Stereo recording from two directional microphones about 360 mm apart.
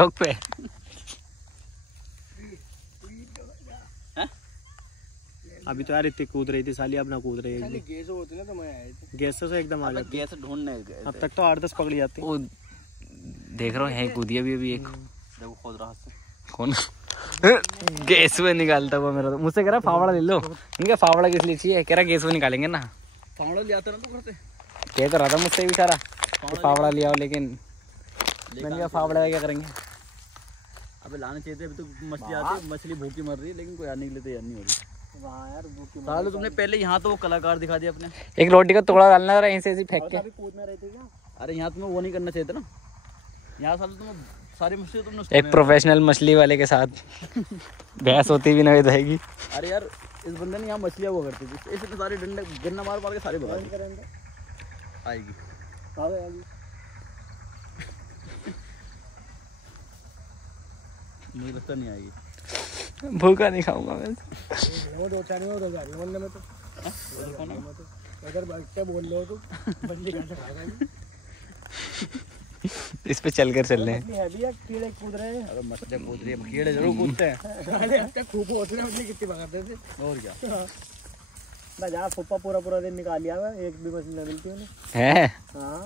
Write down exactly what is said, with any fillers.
Oke. अभी तो यार इतनी कूद रही थी साली, अब ना कूद रही है। गैस होती ना तो मैं आया था। गैस से एकदम आ जाती। गैस ढूंढने गए अब तक तो आठ दस पकड़ी जाती। वो देख रहा हूँ यहीं कूदी अभी अभी एक। देखो खोद रहा है कौन गैस में निकालता हुआ मेरा। तो मुझसे कह रहा फावड़ा ले लो। इनका फावड़ा किस लिए चाहिए? कह रहा गैस में निकालेंगे ना। फावड़ा ले आता ना तो करते। कह तो रहा था मुझसे भी सारा फावड़ा लिया हो, लेकिन मैंने कहा फावड़ा क्या करेंगे। अबे लाने चाहिए थे। अभी तो मछली आती, मछली भूखी मर रही है, लेकिन कोई आने के लिए तैयार नहीं हो रही। यार सालो तुमने पहले यहाँ तो वो कलाकार दिखा दिया अपने। एक रोटी का टुकड़ा डालना था ऐसे ऐसे फेंक के। अरे यहाँ तुम्हें वो नहीं करना चाहिए था ना। यहाँ सालो तुम सारी मछली तुमने एक प्रोफेशनल मछली वाले के साथ भैंस होती भी नहीं जाएगी। अरे यार इस बंदे ने यहाँ मछलियाँ वो करती थी, इसने सारे डंडे गिरना मार मार के सारे भगा आएगी आएगी। मुझे लगता नहीं आएगी। भूखा नहीं खाऊंगा मैं। वो दो चार में उधर जा रही है में तो अगर क्या बोल रहे हो तो बंदी कैसे खाएगा। इस पे चलकर चल रहे हैं। अभी यार कीड़े कूद रहे हैं। अरे मछली कूद रही है, कीड़े जरूर कूदते हैं। अरे अब खूब होते हैं मछली कितनी भगाते थे। और क्या ना जा फुप्पा पूरा पूरा दिन निकाल लिया, एक भी मछली नहीं मिलती उन्हें है। हाँ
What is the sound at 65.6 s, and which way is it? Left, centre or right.
Speech, centre.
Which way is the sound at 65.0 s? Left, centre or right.
Right.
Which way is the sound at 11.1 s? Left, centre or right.
Left.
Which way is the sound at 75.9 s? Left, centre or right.
Left.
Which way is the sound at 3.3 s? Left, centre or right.
Centre.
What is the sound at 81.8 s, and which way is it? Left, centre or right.
Speech, right.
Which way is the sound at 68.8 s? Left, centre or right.
Right.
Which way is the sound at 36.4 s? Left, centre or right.
Left.